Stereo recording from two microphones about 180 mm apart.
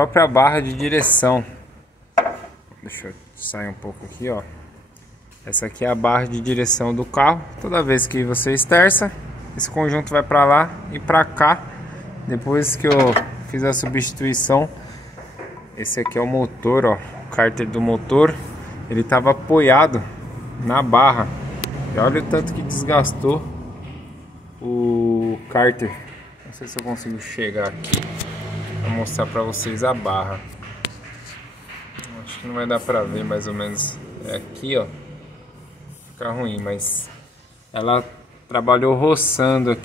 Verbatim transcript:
A própria barra de direção. Deixa eu sair um pouco aqui, ó. Essa aqui é a barra de direção do carro. Toda vez que você esterça, esse conjunto vai para lá e para cá. Depois que eu fiz a substituição, esse aqui é o motor, ó. O cárter do motor, ele estava apoiado na barra. E olha o tanto que desgastou o cárter. Não sei se eu consigo chegar aqui para mostrar para vocês a barra. Acho que não vai dar para ver mais ou menos. É aqui, ó. Fica ruim, mas ela trabalhou roçando aqui.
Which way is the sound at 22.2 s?
25° left (ahead or behind).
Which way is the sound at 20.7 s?
15° left (ahead or behind).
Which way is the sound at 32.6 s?
5° left (ahead or behind).